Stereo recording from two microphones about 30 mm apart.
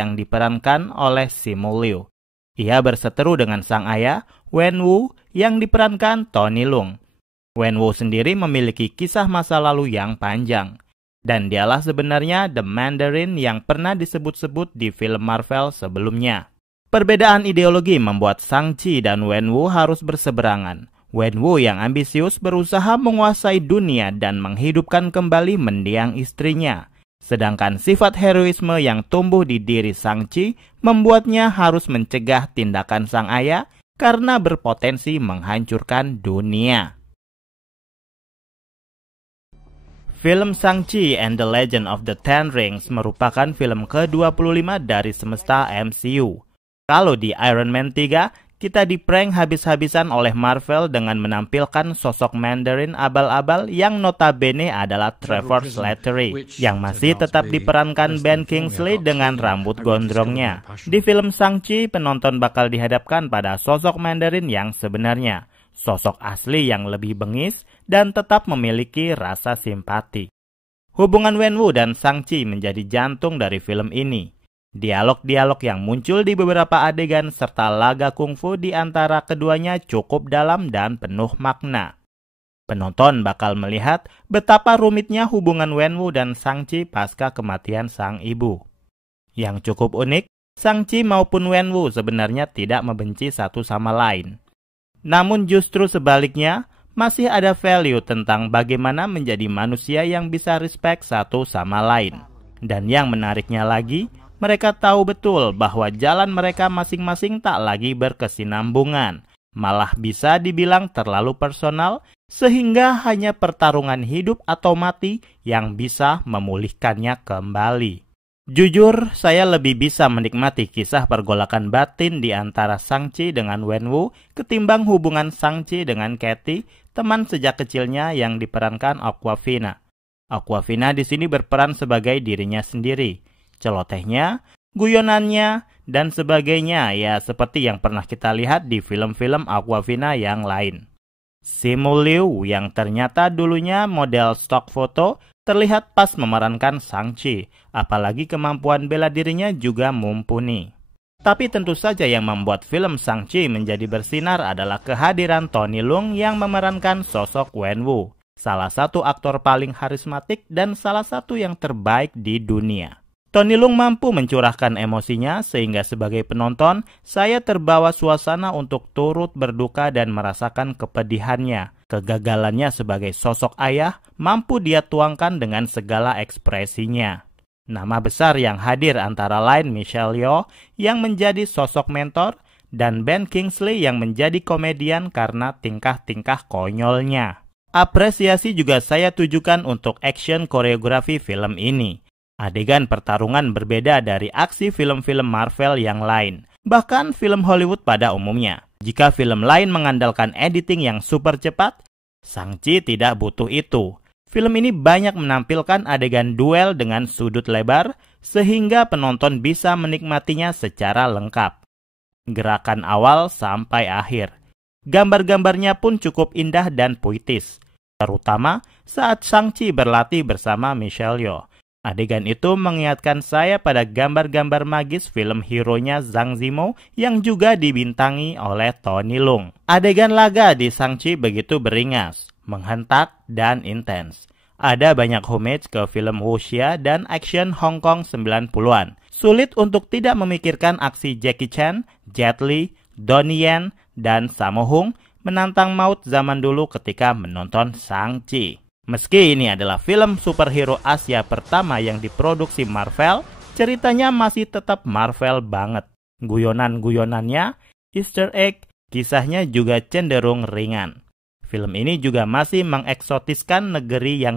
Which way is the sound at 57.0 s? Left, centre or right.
Centre.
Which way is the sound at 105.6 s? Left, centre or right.
Centre.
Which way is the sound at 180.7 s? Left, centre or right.
Right.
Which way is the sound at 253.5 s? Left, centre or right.
Right.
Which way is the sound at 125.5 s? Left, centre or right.
Right.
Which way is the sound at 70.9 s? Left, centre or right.
Right.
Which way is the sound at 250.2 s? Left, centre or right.
Centre.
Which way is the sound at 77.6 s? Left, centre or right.
Right.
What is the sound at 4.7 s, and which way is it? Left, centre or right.
Speech, right.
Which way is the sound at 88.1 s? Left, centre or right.
Right.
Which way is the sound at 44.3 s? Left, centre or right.
Right.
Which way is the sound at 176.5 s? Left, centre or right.
Right.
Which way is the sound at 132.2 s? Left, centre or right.
Right.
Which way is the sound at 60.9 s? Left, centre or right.
Left.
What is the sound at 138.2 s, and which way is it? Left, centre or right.
Speech, right.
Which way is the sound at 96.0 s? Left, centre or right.
Right.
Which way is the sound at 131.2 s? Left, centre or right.
Right.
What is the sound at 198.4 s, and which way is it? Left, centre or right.
A man's voice, centre.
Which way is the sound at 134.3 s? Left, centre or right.
Right.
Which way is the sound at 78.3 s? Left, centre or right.
Right.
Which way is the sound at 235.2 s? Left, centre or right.
Right.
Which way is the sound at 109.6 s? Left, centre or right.
Right.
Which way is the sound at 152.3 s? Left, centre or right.
Right.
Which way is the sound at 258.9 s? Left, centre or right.
Right.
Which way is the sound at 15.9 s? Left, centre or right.
Right.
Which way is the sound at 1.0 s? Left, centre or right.
Right.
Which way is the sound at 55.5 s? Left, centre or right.
Centre.